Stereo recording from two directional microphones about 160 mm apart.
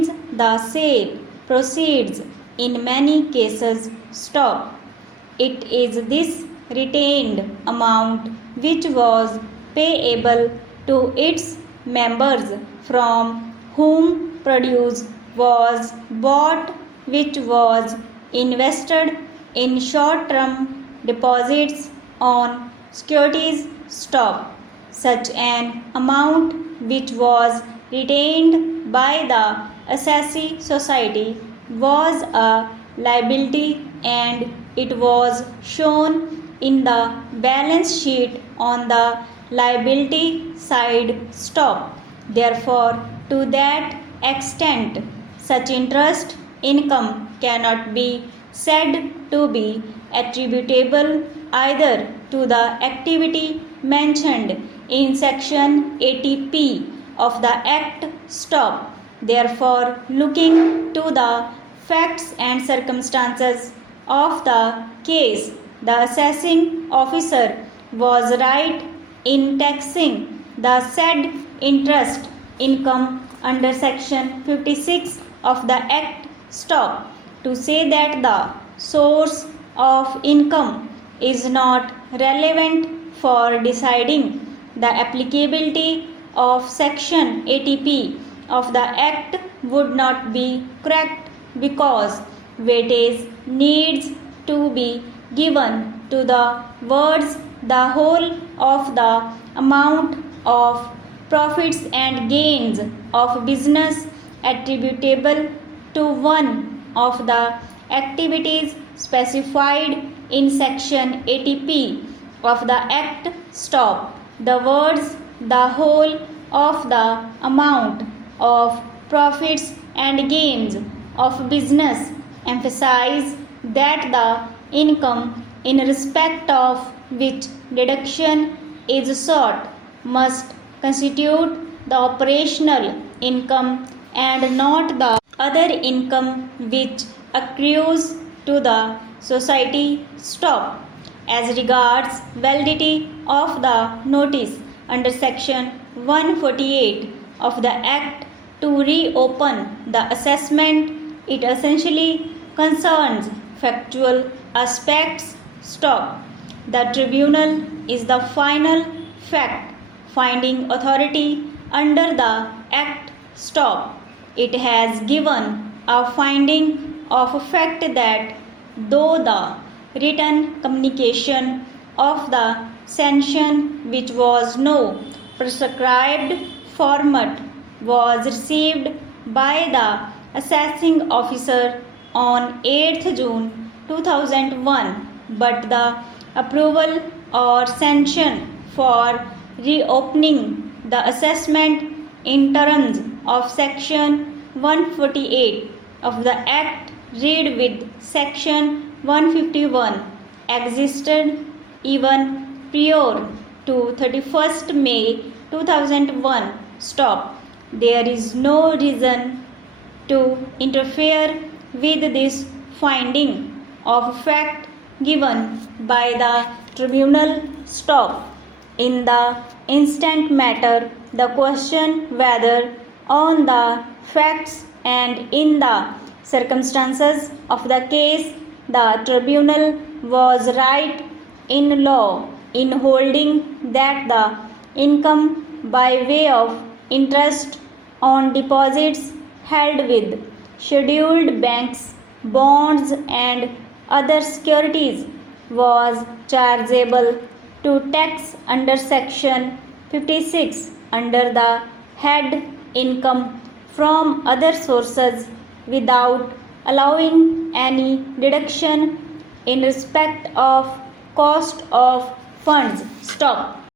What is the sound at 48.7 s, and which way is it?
A woman's voice, 30° right (ahead or behind).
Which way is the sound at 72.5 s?
30° right (ahead or behind).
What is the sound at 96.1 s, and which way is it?
A woman's voice, 25° right (ahead or behind).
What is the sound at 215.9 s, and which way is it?
A woman's voice, 25° right (ahead or behind).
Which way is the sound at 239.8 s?
20° right (ahead or behind).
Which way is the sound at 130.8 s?
30° right (ahead or behind).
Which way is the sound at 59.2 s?
25° right (ahead or behind).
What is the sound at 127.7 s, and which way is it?
A woman's voice, 25° right (ahead or behind).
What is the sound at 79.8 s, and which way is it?
A woman's voice, 25° right (ahead or behind).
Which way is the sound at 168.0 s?
30° right (ahead or behind).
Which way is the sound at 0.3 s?
25° right (ahead or behind).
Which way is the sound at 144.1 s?
30° right (ahead or behind).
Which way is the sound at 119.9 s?
30° right (ahead or behind).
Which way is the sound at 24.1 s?
25° right (ahead or behind).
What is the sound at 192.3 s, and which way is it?
A woman's voice, 30° right (ahead or behind).